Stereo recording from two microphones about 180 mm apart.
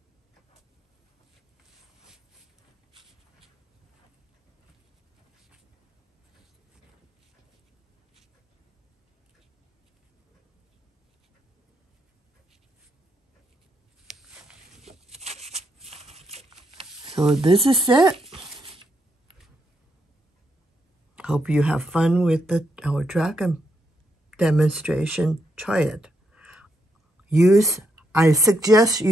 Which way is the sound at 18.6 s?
30° right (ahead or behind).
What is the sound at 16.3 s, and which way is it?
Zipper, 30° right (ahead or behind).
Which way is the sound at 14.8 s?
35° right (ahead or behind).